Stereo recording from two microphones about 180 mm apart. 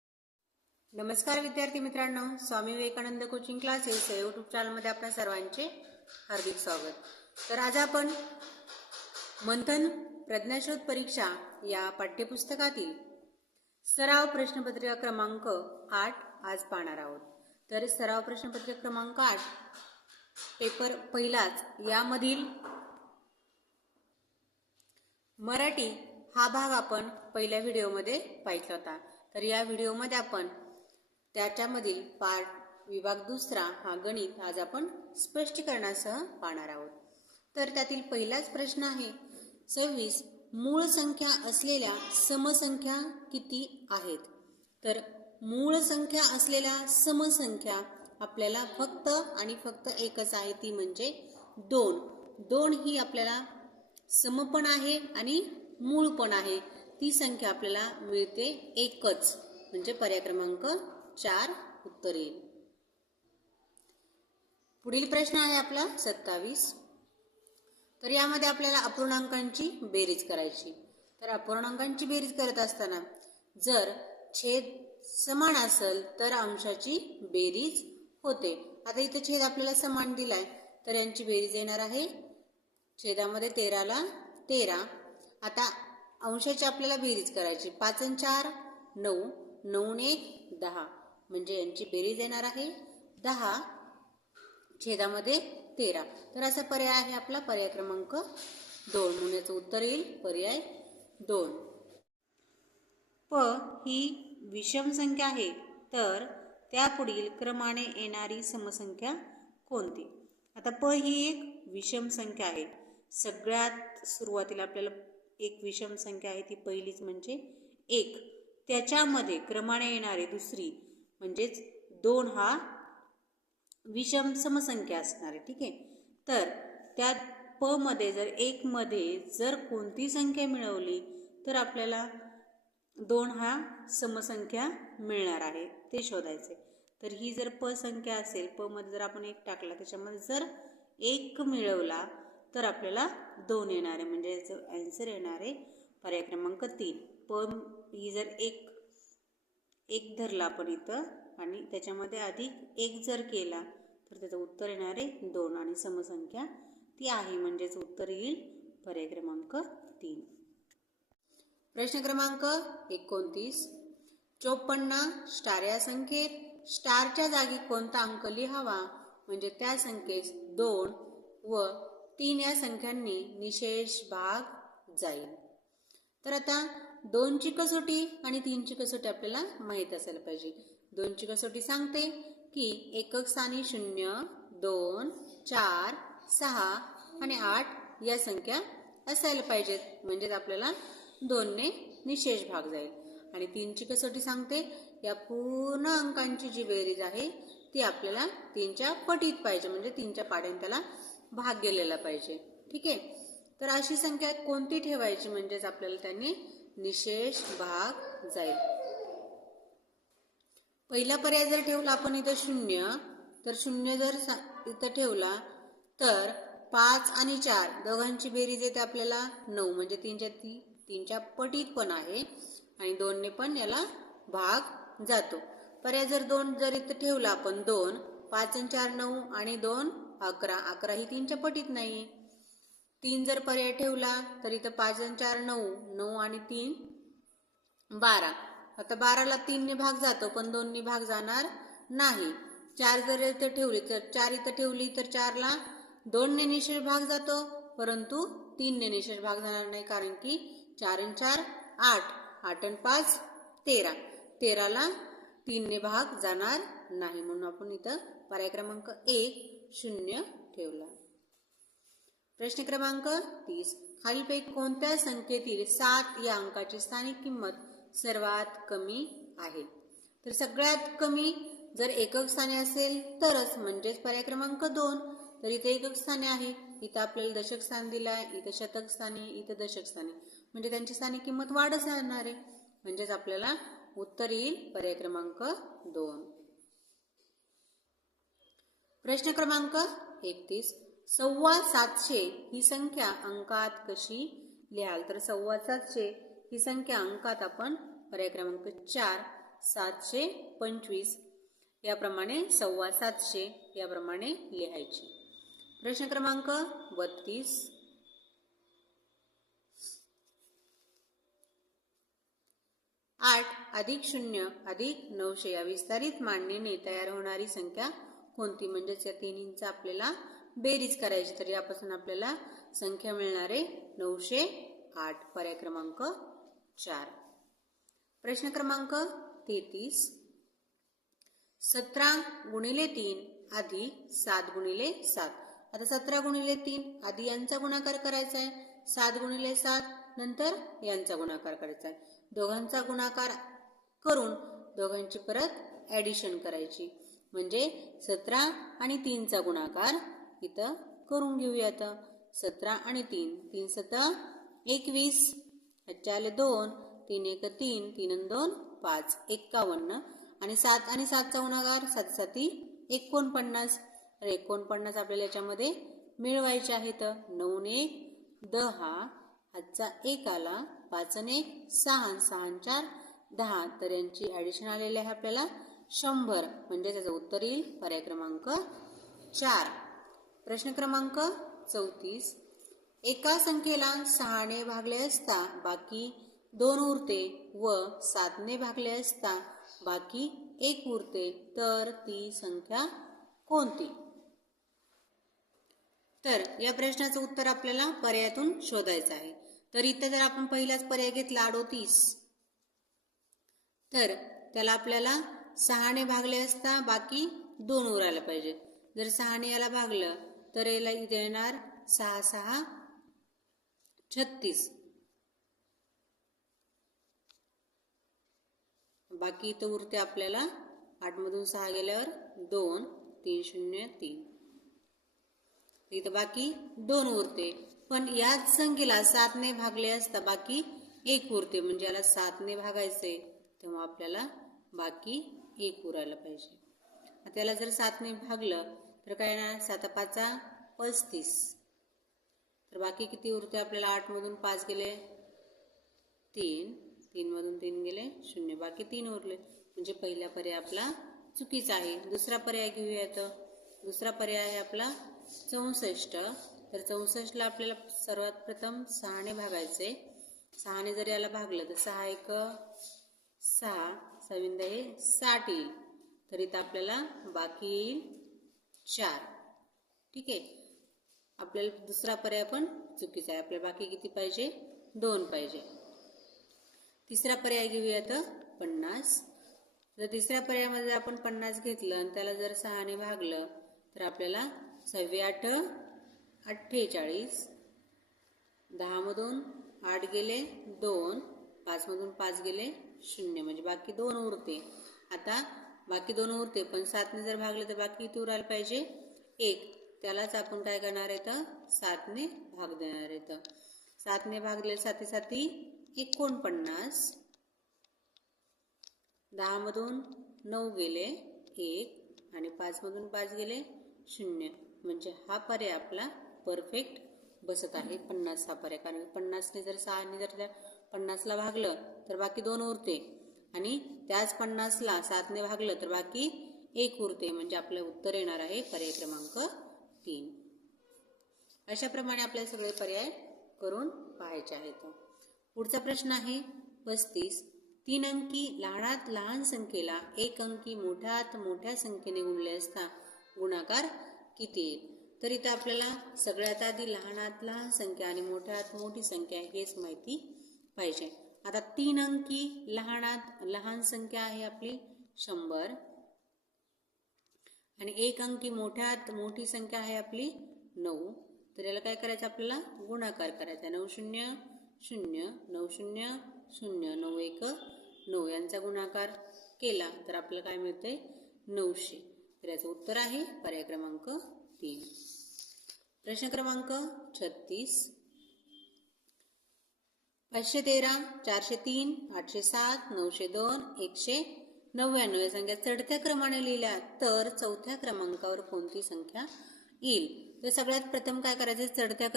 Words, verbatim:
नमस्कार विद्यार्थी मित्रांनो, स्वामी विवेकानंद कोचिंग क्लासेस या यूट्यूब चॅनलमध्ये आपल्या सर्वांचे हार्दिक स्वागत। तर आज आपण मंथन प्रज्ञाशोध परीक्षा या पाठ्यपुस्तकातील सराव प्रश्नपत्रिका क्रमांक आठ आज पाहणार आहोत। तर सराव प्रश्नपत्रिका क्रमांक आठ पेपर पहिलाच यामधील मराठी हा भाग आपण पहिल्या व्हिडिओमध्ये पाहिला होता। तर या व्हिडिओमध्ये आपण त्याच्यामधील पाठ विभाग दुसरा हा गणित आज आपण स्पष्टीकरणासह पाहणार आहोत। तर त्यातील पहिलाच प्रश्न आहे सव्वीस मूळ संख्या असलेल्या समसंख्या किती आहेत। तर मूळ संख्या असलेल्या समसंख्या आपल्याला फक्त आणि फक्त एकच आहे, ती म्हणजे दोन। दोन ही आपल्याला सम पण आहे आणि मूळ पण आहे, ती संख्या आपल्याला मिळते एकच, म्हणजे पर्याय क्रमांक चार उत्तर येईल। पुढील प्रश्न आहे आपला सत्तावीस। तर यामध्ये आपल्याला अपूर्णांकांची बेरीज करायची। तर अपूर्णांकांची बेरीज करत असताना जर छेद समान असेल तर अंशाची बेरीज होते। आता इथे छेद आपल्याला समान दिलाय, तर यांची बेरीज येणार आहे छेदामध्ये तेराला तेरा। आता अंशाची आपल्याला बेरीज करायची, पाच आणि चार नऊ, नऊ ने एक दहा, म्हणजे यांची बेरीज येणार आहे दहा छेदामध्ये तेरा। तर असा पर्याय आहे आपला पर्याय क्रमांक दोन, म्हणून याचं उत्तर येईल पर्याय दोन। प ही विषम संख्या आहे, तर त्यापुढील क्रमाने येणारी समसंख्या कोणती। आता प ही एक विषम संख्या आहे, सगळ्यात सुरुवातीला आपल्याला एक विषम संख्या आहे, ती पहिलीच म्हणजे एक। त्याच्यामध्ये क्रमाने येणारी दुसरी म्हणजेच दोन हा विषम समसंख्या असणार आहे, ठीक आहे। तर त्या प मध्ये जर एक मध्ये जर कोणती संख्या मिळवली तर आपल्याला दोन हा समसंख्या मिळणार आहे, ते शोधायचे। तर ही जर प संख्या असेल, प मध्ये जर आपण एक टाकला, त्याच्यामध्ये जर एक मिळवला तर आपल्याला दोन येणार आहे, म्हणजे याचं आन्सर येणार आहे पर्याय क्रमांक तीन। प ही जर एक एक धरला आपण इथं आणि त्याच्यामध्ये अधिक एक जर केला तर त्याचं उत्तर येणार आहे दोन, आणि समसंख्या ती आहे, म्हणजेच उत्तर येईल पर्याय क्रमांक तीन। प्रश्न क्रमांक एकोणतीस. चोपन्न स्टार या संख्येत स्टारच्या जागी कोणता अंक लिहावा म्हणजे त्या संख्येस दोन व तीन या संख्यांनी निशेष भाग जाईल. तर आता दोनची कसोटी आणि तीनची कसोटी आपल्याला माहित असायला पाहिजे. दोनची कसोटी सांगते की एकक स्थानी शून्य, दोन, चार, सहा आणि आठ या संख्या असायला पाहिजेत, म्हणजेच आपल्याला दोनने निशेष भाग जाईल. आणि तीनची कसोटी सांगते या पूर्ण अंकांची जी बेरीज आहे ती आपल्याला तीनच्या पटीत पाहिजे, म्हणजे तीनच्या पाड्याने त्याला भाग गेलेला पाहिजे. ठीक आहे. तर अशी संख्या कोणती ठेवायची म्हणजेच आपल्याला त्यांनी निशेष भाग जाईल. पहिला पर्याय जर ठेवला आपण इथं शून्य, तर शून्य जर इथं ठेवला तर पाच आणि चार दोघांची बेरीज येते आपल्याला नऊ, म्हणजे तीनच्या ती तीनच्या पटीत पण आहे आणि दोनने पण याला भाग जातो. पर्याय जर दोन जर इथं ठेवला आपण दोन, पाच आणि चार नऊ आणि दोन अकरा, अकरा ही तीनच्या पटीत नाही. तीन जर पर्याय ठेवला तर इथं पाच आणि चार नऊ, नऊ आणि तीन बारा. आता बाराला तीनने भाग जातो पण दोनने भाग जाणार नाही. चार जर इथं ठेवली तर चार इथं ठेवली तर चारला दोनने निशेष भाग जातो परंतु तीनने निशेष भाग जाणार नाही, कारण की चार आणि चार आठ, आठ आणि पाच तेरा, तेराला तीनने भाग जाणार नाही, म्हणून आपण इथं पर्याय क्रमांक एक शून्य ठेवला. प्रश्न क्रमांक तीस. खालीलपैकी कोणत्या संख्येतील सात या अंकाची स्थानिक किंमत सर्वात कमी आहे? तर सगळ्यात कमी जर एकक स्थानी असेल तरच, म्हणजेच पर्याय क्रमांक दोन. तर इथे एकक स्थानी आहे, इथं आपल्याला दशक स्थान दिलं आहे, इथं शतक स्थानी, इथं दशक स्थानी, म्हणजे त्यांची स्थानिक किंमत वाढच राहणार आहे, म्हणजेच आपल्याला उत्तर येईल पर्याय क्रमांक दोन. प्रश्न क्रमांक एकतीस. सव्वा सातशे ही संख्या अंकात कशी लिहाल? तर सव्वा सातशे ही संख्या अंकात आपण पर्याय क्रमांक चार सातशे पंचवीस याप्रमाणे सव्वा सातशे याप्रमाणे लिहायची. प्रश्न क्रमांक बत्तीस. आठ अधिक शून्य अधिक नऊशे या विस्तारित मांडणीने तयार होणारी संख्या कोणती? म्हणजेच या तिन्हींचा आपल्याला बेरीज करायची. तर यापासून आपल्याला संख्या मिळणार आहे नऊशे आठ. पर्याय क्रमांक चार. प्रश्न क्रमांक तेहतीस. सतरा गुणिले तीन अधिक सात गुणिले सात. आता सतरा गुणिले तीन आधी यांचा गुणाकार करायचा आहे, सात गुणिले सात नंतर यांचा गुणाकार करायचा आहे. दोघांचा गुणाकार करून दोघांची परत ऍडिशन करायची. म्हणजे सतरा आणि तीनचा गुणाकार इथं करून घेऊयात. सतरा आणि तीन, तीन सत एकवीस, ह्याच्या आले दोन, तीन एक तीन, तीन दोन पाच, एक्कावन्न. आणि सात आणि सातचा गुणाकार सात साती एकोणपन्नास. तर एकोणपन्नास आपल्याला याच्यामध्ये मिळवायचे आहेत. नऊ एक दहा, हातचा एक आला, पाच एक सहा, सहा चार दहा. तर यांची ऍडिशन आलेली आहे आपल्याला शंभर. म्हणजे त्याचं उत्तर येईल पर्याय क्रमांक चार. प्रश्न क्रमांक चौतीस. एका संख्येला सहाने भागले असता बाकी दोन उरते व सातने भागले असता बाकी एक उरते तर ती संख्या कोणती? तर या प्रश्नाचं उत्तर आपल्याला पर्यायातून शोधायचं आहे. तर इथे जर आपण पहिलाच पर्याय घेतला अडोतीस, तर त्याला आपल्याला सहाने भागले असता बाकी दोन उरायला पाहिजे. जर सहाने याला भागलं तर याला इथे येणार सहा सहा छत्तीस, बाकी इथं उरते आपल्याला आठ मधून सहा गेल्यावर दोन, तीन शून्य तीन, इथं बाकी दोन उरते. पण याच संख्येला सातने भागले असता बाकी एक उरते. म्हणजे याला सातने भागायचे तेव्हा आपल्याला बाकी एक उरायला पाहिजे. त्याला जर सातने भागलं तर काय येणार? सात पाचा पस्तीस. तर बाकी किती उरते आपल्याला? आठ मधून पाच गेले तीन, तीन मधून तीन गेले शून्य, बाकी तीन उरले. म्हणजे पहिला पर्याय आपला चुकीचा आहे. दुसरा पर्याय घेऊयात. दुसरा पर्याय आहे आपला चौसष्ट. तर चौसष्टला आपल्याला सर्वात प्रथम सहाने भागायचे. सहाने जर याला भागलं तर सहा एक सहा, सविंदा हे साठ येईल. तर इथं आपल्याला बाकी येईल चार. ठीक आहे, आपल्याला दुसरा पर्याय पण चुकीचा आहे. आपल्याला बाकी किती पाहिजे? दोन पाहिजे. तिसरा पर्याय घेऊयात पन्नास. जर तिसऱ्या पर्यायामध्ये आपण पन्नास घेतलं आणि त्याला जर सहाने भागलं तर आपल्याला सव्वे आठ अठ्ठेचाळीस, दहा मधून आठ गेले दोन, पाच मधून पाच गेले शून्य, म्हणजे बाकी दोन उरते. आता बाकी दोन उरते पण सातने जर भागले तर बाकी किती उरायला पाहिजे? एक. त्यालाच आपण काय करणार आहे तर सातने भाग देणार आहे. तर सातने भागले साती साती एकोणपन्नास, दहा मधून नऊ गेले एक आणि पाच मधून पाच गेले शून्य. म्हणजे हा पर्याय आपला परफेक्ट बसत आहे पन्नास हा पर्याय. कारण पन्नासने जर सहाने जर त्या पन्नासला भागलं तर बाकी दोन उरते आणि त्याच पन्नासला सातने भागलं तर बाकी एक उरते. म्हणजे आपलं उत्तर येणार आहे पर्याय क्रमांक तीन. अशा प्रमाणे आपल्याला सगळे पर्याय करून पाहायचे आहेत. पुढचा प्रश्न आहे पस्तीस. तीन अंकी लहानात लहान संख्येला एक अंकी मोठ्यात मोठ्या संख्येने गुणले असता गुणाकार किती येईल? तर इथं आपल्याला सगळ्यात आधी लहानात लहान संख्या आणि मोठ्यात मोठी संख्या हेच माहिती पाहिजे. आता तीन अंकी लहानात लहान संख्या आहे आपली शंभर आणि एक अंकी मोठ्यात मोठी संख्या आहे आपली नऊ. तर याला काय करायचं? आपल्याला गुणाकार करायचा. नऊ शून्य शून्य, नऊ शून्य शून्य, नऊ एक नऊ यांचा गुणाकार केला तर आपल्याला काय मिळते? नऊशे. तर याचं उत्तर आहे पर्याय क्रमांक तीन. प्रश्न क्रमांक छत्तीस. पाचशे तेरा, चारशे तीन, आठशे सात, नऊशे दोन, एकशे नव्याण्णव या संख्या चढत्या क्रमाने लिहिल्या तर चौथ्या क्रमांकावर कोणती संख्या येईल? तर सगळ्यात प्रथम काय करायचं? चढत्या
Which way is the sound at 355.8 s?
25° right (ahead or behind).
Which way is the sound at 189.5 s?
20° right (ahead or behind).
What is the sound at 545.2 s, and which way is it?
Speech, 35° right (ahead or behind).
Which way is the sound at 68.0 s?
15° right (ahead or behind).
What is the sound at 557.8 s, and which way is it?
Speech, 35° right (ahead or behind).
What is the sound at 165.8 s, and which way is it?
A woman's voice, 20° right (ahead or behind).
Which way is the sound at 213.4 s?
20° right (ahead or behind).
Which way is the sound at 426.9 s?
35° right (ahead or behind).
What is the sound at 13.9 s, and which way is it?
A woman's voice, 15° right (ahead or behind).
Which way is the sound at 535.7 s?
35° right (ahead or behind).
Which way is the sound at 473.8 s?
35° right (ahead or behind).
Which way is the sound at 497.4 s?
35° right (ahead or behind).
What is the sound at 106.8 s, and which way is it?
A woman's voice, 5° left (ahead or behind).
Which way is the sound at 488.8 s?
35° right (ahead or behind).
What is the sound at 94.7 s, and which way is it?
A woman's voice, 15° right (ahead or behind).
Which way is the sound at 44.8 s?
35° right (ahead or behind).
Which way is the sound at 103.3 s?
5° left (ahead or behind).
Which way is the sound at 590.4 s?
30° right (ahead or behind).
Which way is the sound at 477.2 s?
40° right (ahead or behind).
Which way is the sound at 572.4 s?
35° right (ahead or behind).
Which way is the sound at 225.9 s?
15° right (ahead or behind).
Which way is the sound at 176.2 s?
20° right (ahead or behind).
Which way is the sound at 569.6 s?
35° right (ahead or behind).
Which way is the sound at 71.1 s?
20° right (ahead or behind).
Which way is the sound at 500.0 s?
35° right (ahead or behind).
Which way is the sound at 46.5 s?
30° right (ahead or behind).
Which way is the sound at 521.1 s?
30° right (ahead or behind).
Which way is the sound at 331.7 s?
15° right (ahead or behind).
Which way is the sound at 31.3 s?
20° right (ahead or behind).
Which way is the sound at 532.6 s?
20° right (ahead or behind).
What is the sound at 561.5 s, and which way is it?
Speech, 35° right (ahead or behind).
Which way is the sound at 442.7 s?
35° right (ahead or behind).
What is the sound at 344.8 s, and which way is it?
A woman's voice, 20° right (ahead or behind).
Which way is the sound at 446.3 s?
35° right (ahead or behind).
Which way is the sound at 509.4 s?
35° right (ahead or behind).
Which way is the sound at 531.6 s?
35° right (ahead or behind).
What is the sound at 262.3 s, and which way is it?
A woman's voice, 20° right (ahead or behind).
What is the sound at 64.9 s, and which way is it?
A woman's voice, 20° right (ahead or behind).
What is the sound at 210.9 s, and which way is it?
A woman's voice, 20° right (ahead or behind).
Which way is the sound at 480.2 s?
35° right (ahead or behind).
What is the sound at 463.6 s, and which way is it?
A woman's voice, 30° right (ahead or behind).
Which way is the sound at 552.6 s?
35° right (ahead or behind).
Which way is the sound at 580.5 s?
30° right (ahead or behind).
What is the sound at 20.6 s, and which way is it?
A woman's voice, 25° right (ahead or behind).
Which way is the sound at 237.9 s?
20° right (ahead or behind).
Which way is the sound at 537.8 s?
35° right (ahead or behind).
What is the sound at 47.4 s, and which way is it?
A woman's voice, 30° right (ahead or behind).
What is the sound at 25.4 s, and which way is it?
A woman's voice, 15° right (ahead or behind).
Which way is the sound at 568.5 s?
35° right (ahead or behind).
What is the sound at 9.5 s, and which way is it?
A woman's voice, 15° right (ahead or behind).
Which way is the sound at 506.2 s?
35° right (ahead or behind).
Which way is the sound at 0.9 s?
15° right (ahead or behind).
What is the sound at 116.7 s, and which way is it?
A woman's voice, 10° left (ahead or behind).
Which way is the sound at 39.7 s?
25° right (ahead or behind).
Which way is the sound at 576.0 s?
35° right (ahead or behind).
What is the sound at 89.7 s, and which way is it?
A woman's voice, 20° right (ahead or behind).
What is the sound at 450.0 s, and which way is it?
A woman's voice, 35° right (ahead or behind).